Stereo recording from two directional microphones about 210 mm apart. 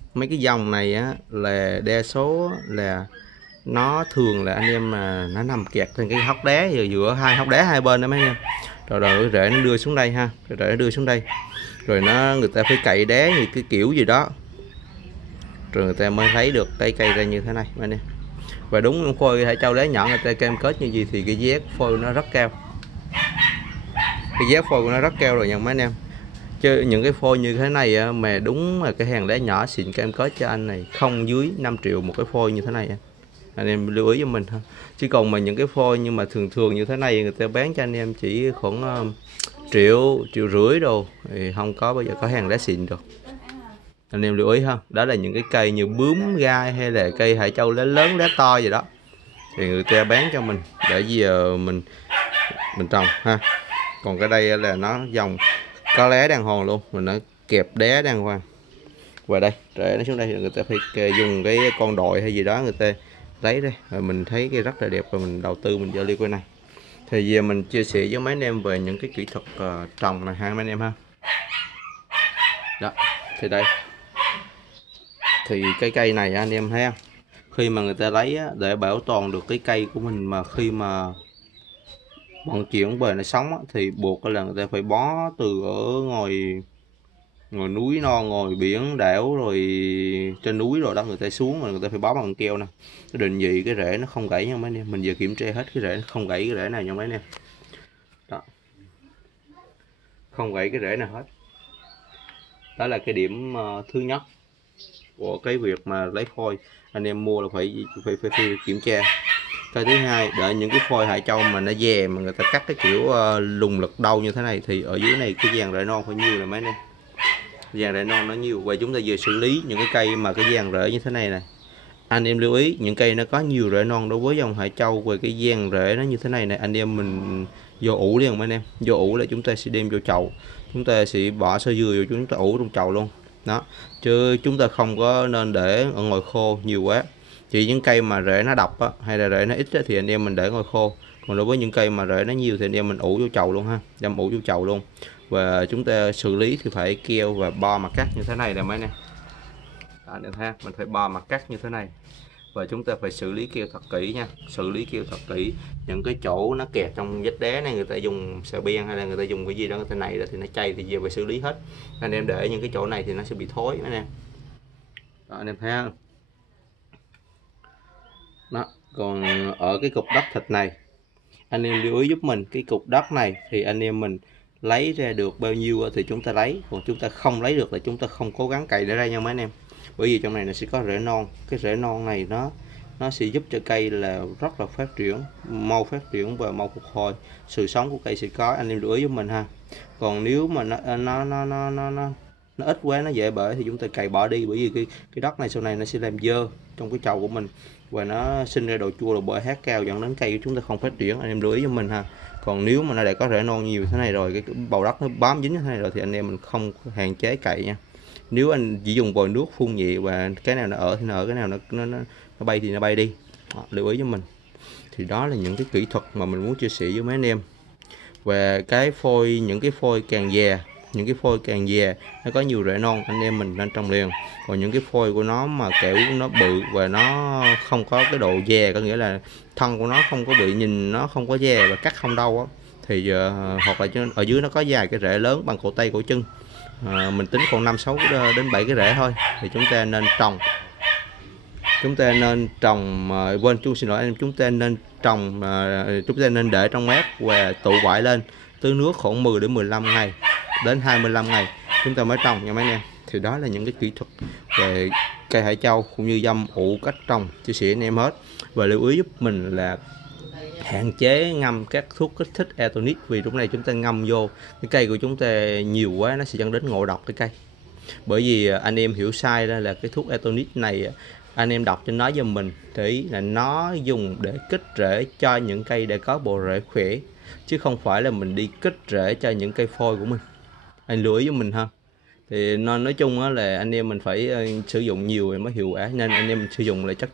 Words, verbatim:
mấy cái dòng này á là đa số là nó thường là anh em mà nó nằm kẹt trên cái hốc đá giữa, giữa hai hốc đá hai bên đó mấy anh em. Rồi rồi rễ nó đưa xuống đây ha, rồi rễ nó đưa xuống đây. Rồi nó người ta phải cậy đá như cái kiểu gì đó. Rồi người ta mới thấy được cái cây ra như thế này mấy anh em. Và đúng phôi hải châu đá nhọn người ta cam kết như gì thì cái giá phôi nó rất cao. Cái giá phôi của nó rất cao rồi nha mấy anh em. Chứ những cái phôi như thế này mà đúng là cái hàng đá nhỏ xịn cam kết cho anh này không dưới năm triệu một cái phôi như thế này anh. Anh em lưu ý cho mình ha. Chứ còn mà những cái phôi nhưng mà thường thường như thế này người ta bán cho anh em chỉ khoảng uh, triệu, triệu rưỡi đồ thì không có bao giờ có hàng đá xịn được. Anh em lưu ý ha. Đó là những cái cây như bướm gai hay là cây hải châu lá lớn lá to gì đó thì người ta bán cho mình để giờ mình mình trồng ha. Còn cái đây là nó dòng có lá đàng hoàng luôn, mình nó kẹp đá đàng hoàng. Và đây rễ nó xuống đây thì người ta phải dùng cái con đội hay gì đó người ta lấy đây, rồi mình thấy cái rất là đẹp và mình đầu tư mình giao lưu cái này. Thì giờ mình chia sẻ với mấy anh em về những cái kỹ thuật uh, trồng này ha mấy anh em ha. Đó, thì đây. Thì cái cây này anh em thấy không? Khi mà người ta lấy á, để bảo toàn được cái cây của mình mà khi mà vận chuyển về nó sống á, thì buộc là người ta phải bó từ ở ngoài ngoài núi non, ngoài biển đảo rồi trên núi rồi đó người ta xuống rồi người ta phải bó bằng keo nè. Cái định vị cái rễ nó không gãy nha mấy anh em. Mình vừa kiểm tra hết cái rễ nó không gãy cái rễ này nha mấy anh em. Đó. Không gãy cái rễ nào hết. Đó là cái điểm uh, thứ nhất của cái việc mà lấy phôi. Anh em mua là phải phải phải, phải kiểm tra. Cái thứ hai, để những cái phôi hải châu mà nó dè mà người ta cắt cái kiểu uh, lùng lực đầu như thế này thì ở dưới này cái dàn rễ non phải nhiều là mấy anh em. Dàn rễ non nó nhiều. Và chúng ta vừa xử lý những cái cây mà cái dàn rễ như thế này này. Anh em lưu ý những cây nó có nhiều rễ non đối với dòng hải châu về cái dàn rễ nó như thế này này, anh em mình vô ủ liền mấy anh em. Vô ủ là chúng ta sẽ đem vô chậu, chúng ta sẽ bỏ sơ dừa vô chúng ta ủ trong chậu luôn. Đó, chứ chúng ta không có nên để ở ngoài khô nhiều quá. Chỉ những cây mà rễ nó độc á, hay là rễ nó ít á, thì anh em mình để ngoài khô. Còn đối với những cây mà rễ nó nhiều thì anh em mình ủ vô chậu luôn ha, đem ủ vô chậu luôn. Và chúng ta xử lý thì phải keo và bo mặt cắt như thế này nè mấy anh em. Đó, anh em thấy mình phải bo mặt cắt như thế này. Và chúng ta phải xử lý keo thật kỹ nha, xử lý keo thật kỹ. Những cái chỗ nó kẹt trong vách đá này người ta dùng xà beng hay là người ta dùng cái gì đó thế này thì nó chay thì về phải xử lý hết. Anh em để những cái chỗ này thì nó sẽ bị thối mấy anh em. Đó, anh em thấy không? Đó, còn ở cái cục đất thịt này anh em lưu ý giúp mình, cái cục đất này thì anh em mình lấy ra được bao nhiêu thì chúng ta lấy, còn chúng ta không lấy được là chúng ta không cố gắng cày để ra nha mấy anh em. Bởi vì trong này nó sẽ có rễ non, cái rễ non này nó nó sẽ giúp cho cây là rất là phát triển, mau phát triển và mau phục hồi, sự sống của cây sẽ có, anh em lưu ý giúp mình ha. Còn nếu mà nó nó nó nó nó nó, nó ít quá, nó dễ bể thì chúng ta cày bỏ đi, bởi vì cái cái đất này sau này nó sẽ làm dơ trong cái chậu của mình và nó sinh ra độ chua, độ pH cao dẫn đến cây của chúng ta không phát triển, anh em lưu ý giúp mình ha. Còn nếu mà nó đã có rễ non nhiều thế này rồi, cái bầu đất nó bám dính như thế này rồi thì anh em mình không hạn chế cày nha. Nếu anh chỉ dùng vòi nước phun nhẹ và cái nào nó ở thì nó ở, cái nào nó nó, nó, nó bay thì nó bay đi. Đó, lưu ý với mình. Thì đó là những cái kỹ thuật mà mình muốn chia sẻ với mấy anh em. Và cái phôi, những cái phôi càng già, những cái phôi càng già nó có nhiều rễ non, anh em mình nên trồng liền. Còn những cái phôi của nó mà kiểu nó bự và nó không có cái độ già, có nghĩa là thân của nó không có bị nhìn nó không có già và cắt không đau á, thì uh, hoặc là ở dưới nó có dài cái rễ lớn bằng cổ tay cổ chân, uh, mình tính còn năm sáu đến bảy cái rễ thôi thì chúng ta nên trồng. Chúng ta nên trồng uh, quên chú xin lỗi anh, chúng ta nên trồng uh, chúng ta nên để trong mát và tụ vải lên, tưới nước khoảng mười đến mười lăm ngày đến hai mươi lăm ngày chúng ta mới trồng nha mấy anh em. Thì đó là những cái kỹ thuật về cây hải châu cũng như dâm ủ cách trồng chia sẻ anh em hết. Và lưu ý giúp mình là hạn chế ngâm các thuốc kích thích Etonic, vì lúc này chúng ta ngâm vô cái cây của chúng ta nhiều quá nó sẽ dẫn đến ngộ độc cái cây. Bởi vì anh em hiểu sai ra là cái thuốc Etonic này anh em đọc cho nó giùm mình thì là nó dùng để kích rễ cho những cây để có bộ rễ khỏe, chứ không phải là mình đi kích rễ cho những cây phôi của mình, anh lưu ý với mình ha. Thì nói chung là anh em mình phải sử dụng nhiều mới hiệu quả, nên anh em mình sử dụng là chắc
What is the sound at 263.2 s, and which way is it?
Speech, 20° right (ahead or behind).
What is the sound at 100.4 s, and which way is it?
Speech, centre (ahead or behind).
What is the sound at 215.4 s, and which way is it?
Speech, 20° right (ahead or behind).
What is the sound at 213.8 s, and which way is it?
Speech, 20° right (ahead or behind).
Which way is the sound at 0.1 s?
20° right (ahead or behind).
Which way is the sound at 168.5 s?
10° right (ahead or behind).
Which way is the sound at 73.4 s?
5° right (ahead or behind).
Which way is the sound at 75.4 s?
5° right (ahead or behind).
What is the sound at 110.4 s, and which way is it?
Speech, 10° right (ahead or behind).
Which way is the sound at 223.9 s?
20° right (ahead or behind).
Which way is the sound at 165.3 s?
10° right (ahead or behind).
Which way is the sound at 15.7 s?
20° right (ahead or behind).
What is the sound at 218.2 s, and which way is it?
Speech, 20° right (ahead or behind).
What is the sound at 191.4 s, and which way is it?
A man's voice, 15° right (ahead or behind).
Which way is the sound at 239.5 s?
25° right (ahead or behind).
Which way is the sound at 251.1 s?
20° right (ahead or behind).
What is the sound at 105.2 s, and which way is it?
Speech, centre (ahead or behind).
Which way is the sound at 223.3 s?
85° right.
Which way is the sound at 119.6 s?
15° right (ahead or behind).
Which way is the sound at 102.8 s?
Centre (ahead or behind).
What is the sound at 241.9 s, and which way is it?
Speech, 20° right (ahead or behind).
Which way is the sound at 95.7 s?
5° right (ahead or behind).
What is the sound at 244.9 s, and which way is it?
Speech, 25° right (ahead or behind).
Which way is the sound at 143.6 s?
20° right (ahead or behind).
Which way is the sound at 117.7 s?
10° right (ahead or behind).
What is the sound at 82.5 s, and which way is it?
Speech, 15° right (ahead or behind).